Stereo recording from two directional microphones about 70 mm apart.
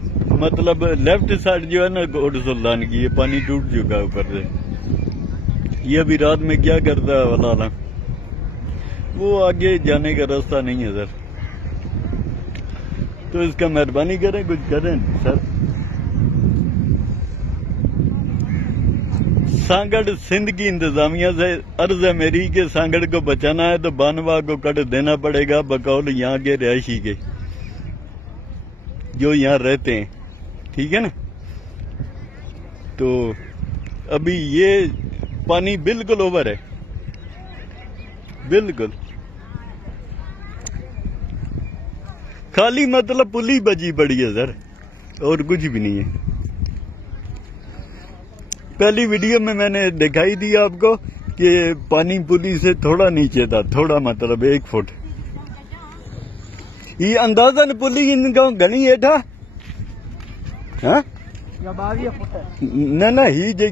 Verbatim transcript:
मतलब left side जो है ना घोड़ सुल्तान की, ये पानी टूट चुका है ऊपर से। ये अभी रात में क्या करता है वाला, वो आगे जाने का रास्ता नहीं है सर। तो इसका मेहरबानी करें, कुछ करें सर। सांगड़ सिंध की इंतजामिया से अर्ज है मेरी कि सांगड़ को बचाना है तो बानवा को कट देना पड़ेगा बकौल यहाँ के रिहायशी के जो यहाँ रहते हैं, ठीक है ना। तो अभी ये पानी बिल्कुल ओवर है, बिल्कुल खाली मतलब पुली बची पड़ी है सर, और कुछ भी नहीं है। पहली वीडियो में मैंने दिखाई दी आपको कि पानी पुली से थोड़ा नीचे था, थोड़ा मतलब एक फुट। ये अंदाजन पुली इनका घनी हेठा, हाँ? न न ही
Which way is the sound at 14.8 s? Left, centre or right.
Centre.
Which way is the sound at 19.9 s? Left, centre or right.
Centre.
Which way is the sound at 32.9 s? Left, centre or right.
Right.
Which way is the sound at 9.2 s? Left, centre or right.
Right.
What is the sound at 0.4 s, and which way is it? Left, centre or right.
Speech, right.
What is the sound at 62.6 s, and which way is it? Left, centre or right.
A man's voice, left.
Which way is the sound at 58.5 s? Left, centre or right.
Left.